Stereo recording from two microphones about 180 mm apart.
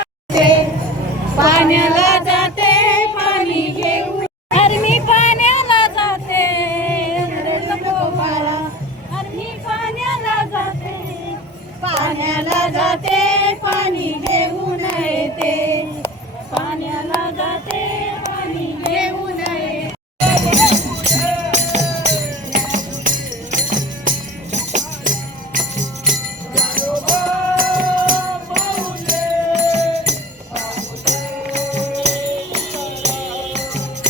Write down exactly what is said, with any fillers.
पाण्याला जाते पाणी घेऊन अरे मी पाण्याला जाते गोपाळा अरे मी पाण्याला जाते पाण्याला जाते पाणी घेऊन येते पाण्याला जाते पाणी घेऊन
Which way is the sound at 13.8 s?
35° right (ahead or behind).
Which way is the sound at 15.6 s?
15° left (ahead or behind).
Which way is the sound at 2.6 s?
20° left (ahead or behind).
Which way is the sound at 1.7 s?
20° left (ahead or behind).